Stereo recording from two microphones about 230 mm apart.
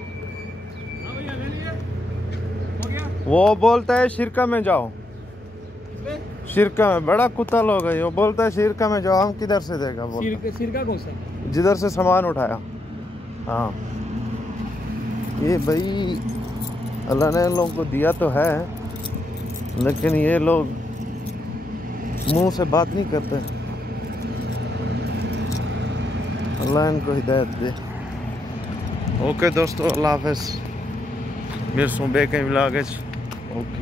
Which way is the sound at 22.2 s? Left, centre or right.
Left.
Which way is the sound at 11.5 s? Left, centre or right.
Centre.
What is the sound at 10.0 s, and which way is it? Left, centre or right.
Speech, left.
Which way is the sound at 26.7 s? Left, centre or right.
Centre.